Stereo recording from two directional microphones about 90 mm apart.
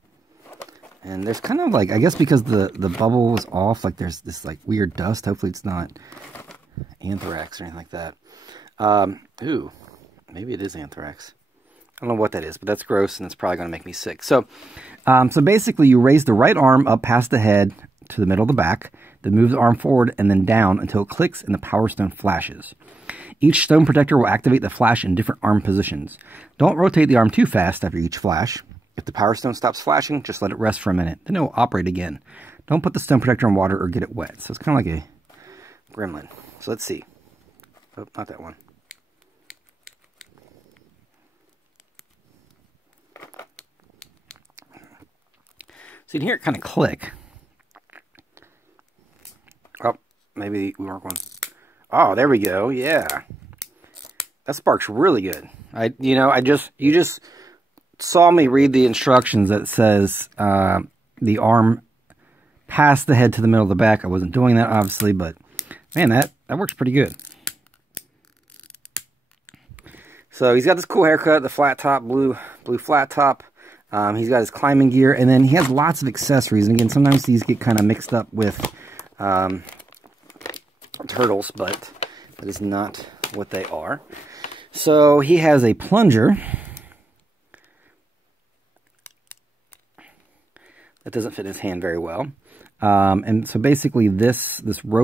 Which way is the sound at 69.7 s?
20° right (ahead or behind).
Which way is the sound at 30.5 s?
15° right (ahead or behind).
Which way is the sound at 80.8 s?
40° right (ahead or behind).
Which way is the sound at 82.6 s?
50° right (ahead or behind).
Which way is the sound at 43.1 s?
30° left (ahead or behind).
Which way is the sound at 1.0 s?
40° right (ahead or behind).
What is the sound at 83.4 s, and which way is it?
Speech, 20° right (ahead or behind).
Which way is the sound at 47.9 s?
25° right (ahead or behind).